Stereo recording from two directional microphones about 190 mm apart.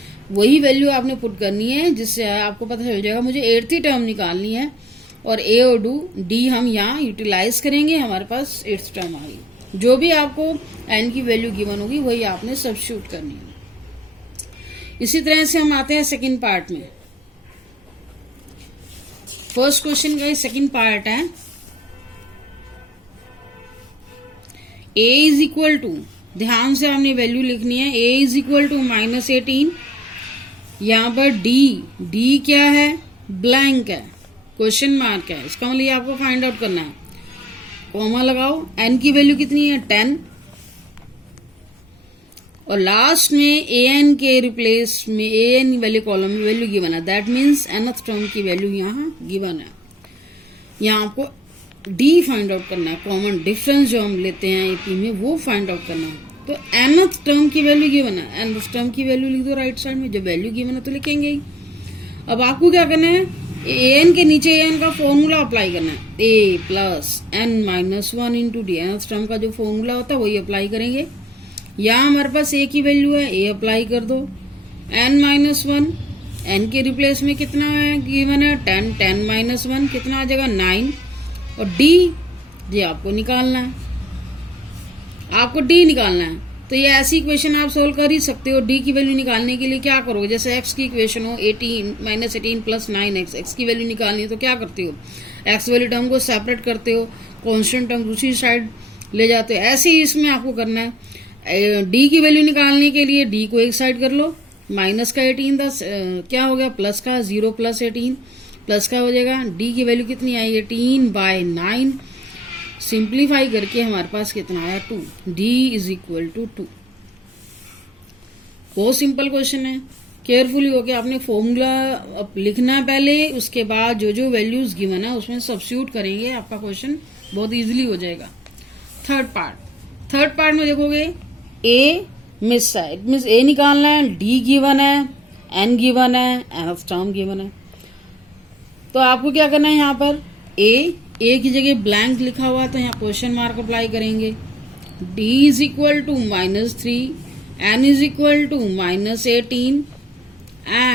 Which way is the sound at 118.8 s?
60° right (ahead or behind).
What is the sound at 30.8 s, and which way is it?
Speech, 55° right (ahead or behind).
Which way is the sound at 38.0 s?
55° right (ahead or behind).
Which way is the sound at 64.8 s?
60° right (ahead or behind).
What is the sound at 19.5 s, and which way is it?
A woman's voice, 60° right (ahead or behind).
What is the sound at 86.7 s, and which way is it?
Speech, 55° right (ahead or behind).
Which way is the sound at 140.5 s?
50° right (ahead or behind).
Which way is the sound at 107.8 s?
60° right (ahead or behind).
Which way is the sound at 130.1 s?
60° right (ahead or behind).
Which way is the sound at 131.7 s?
35° right (ahead or behind).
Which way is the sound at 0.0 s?
55° right (ahead or behind).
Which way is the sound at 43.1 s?
60° right (ahead or behind).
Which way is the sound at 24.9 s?
55° right (ahead or behind).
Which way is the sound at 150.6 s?
55° right (ahead or behind).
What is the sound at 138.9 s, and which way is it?
Speech, 25° right (ahead or behind).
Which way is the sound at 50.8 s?
60° right (ahead or behind).